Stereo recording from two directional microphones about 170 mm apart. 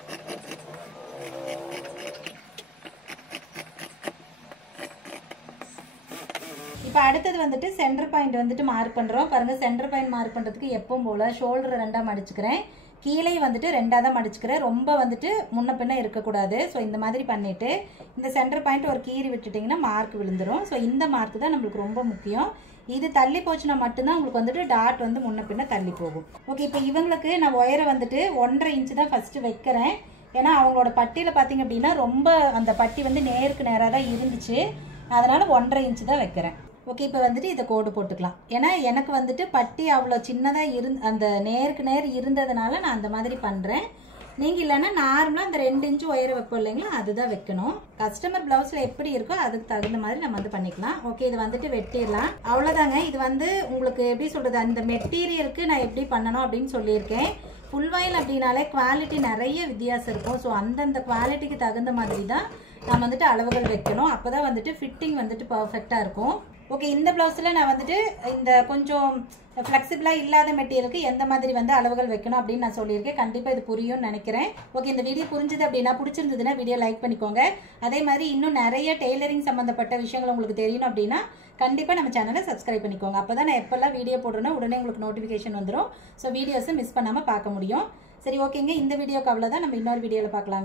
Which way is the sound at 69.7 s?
40° right (ahead or behind).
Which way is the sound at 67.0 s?
40° right (ahead or behind).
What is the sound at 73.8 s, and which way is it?
A woman's voice, 35° right (ahead or behind).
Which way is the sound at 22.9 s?
40° right (ahead or behind).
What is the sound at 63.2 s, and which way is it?
Speech, 30° right (ahead or behind).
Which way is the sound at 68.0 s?
40° right (ahead or behind).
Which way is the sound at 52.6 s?
25° right (ahead or behind).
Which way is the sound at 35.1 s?
35° right (ahead or behind).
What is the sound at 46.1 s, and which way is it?
Speech, 30° right (ahead or behind).